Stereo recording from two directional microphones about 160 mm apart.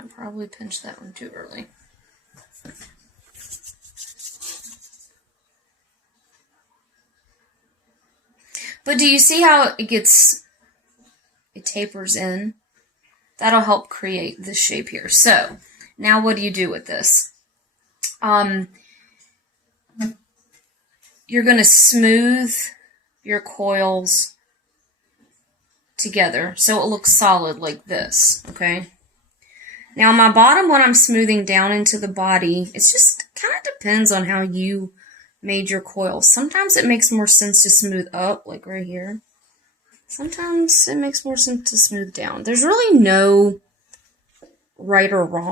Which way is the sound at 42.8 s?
70° right (ahead or behind).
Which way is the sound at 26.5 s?
55° right (ahead or behind).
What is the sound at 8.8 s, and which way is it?
A woman's voice, 65° right (ahead or behind).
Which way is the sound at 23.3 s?
55° right (ahead or behind).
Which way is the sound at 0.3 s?
75° right (ahead or behind).